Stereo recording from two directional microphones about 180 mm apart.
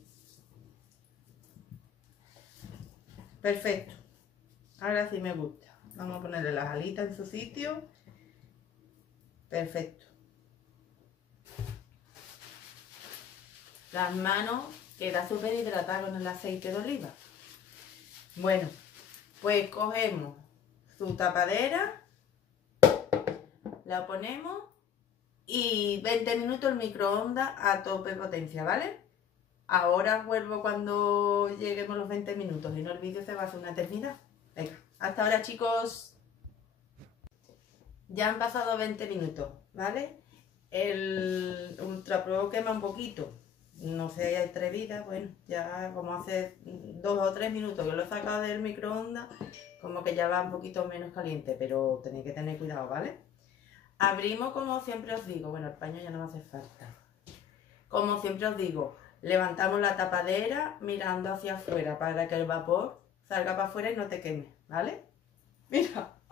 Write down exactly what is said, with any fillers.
Perfecto. Ahora sí me gusta. Vamos a ponerle las alitas en su sitio. Perfecto. Las manos queda súper hidratadas con el aceite de oliva. Bueno, pues cogemos su tapadera, la ponemos y veinte minutos el microondas a tope potencia, ¿vale? Ahora vuelvo cuando lleguemos los veinte minutos y no el vídeo se va a hacer una eternidad. Venga, hasta ahora, chicos. Ya han pasado veinte minutos, ¿vale? El Ultra Pro quema un poquito. No sé, atrevida, bueno, ya como hace dos o tres minutos que lo he sacado del microondas, como que ya va un poquito menos caliente, pero tenéis que tener cuidado, ¿vale? Abrimos, como siempre os digo, bueno, el paño ya no me hace falta. Como siempre os digo, levantamos la tapadera mirando hacia afuera para que el vapor salga para afuera y no te queme, ¿vale? Mira.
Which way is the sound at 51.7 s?
10° left (ahead or behind).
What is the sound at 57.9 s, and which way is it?
Speech, 15° left (ahead or behind).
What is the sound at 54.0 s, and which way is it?
Speech, 15° left (ahead or behind).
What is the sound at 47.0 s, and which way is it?
Speech, 10° left (ahead or behind).